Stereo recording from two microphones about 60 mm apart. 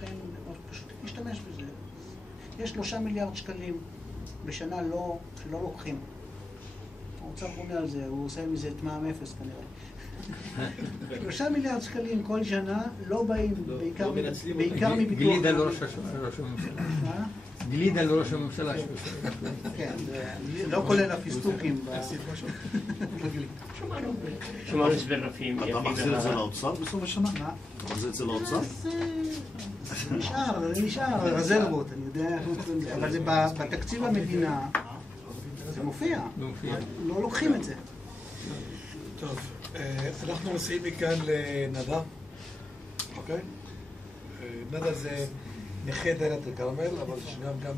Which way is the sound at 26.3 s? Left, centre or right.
Left.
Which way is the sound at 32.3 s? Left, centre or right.
Centre.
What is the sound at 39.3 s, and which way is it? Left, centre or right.
Speech, centre.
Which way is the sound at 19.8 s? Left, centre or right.
Centre.